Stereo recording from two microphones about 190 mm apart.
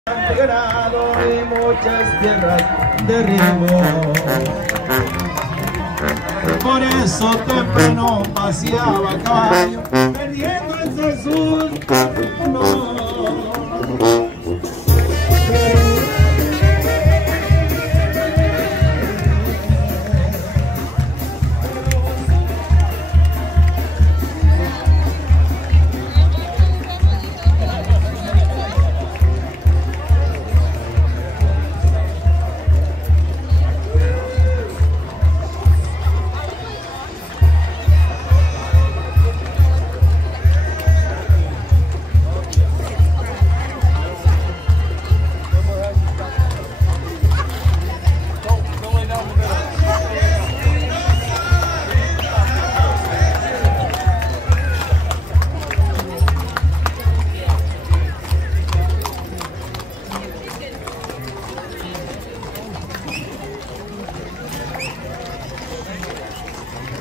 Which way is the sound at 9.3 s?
Centre (ahead or behind).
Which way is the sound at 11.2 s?
15° left (ahead or behind).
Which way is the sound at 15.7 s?
55° left (ahead or behind).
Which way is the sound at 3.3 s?
10° right (ahead or behind).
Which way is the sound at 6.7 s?
Centre (ahead or behind).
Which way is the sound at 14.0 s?
20° left (ahead or behind).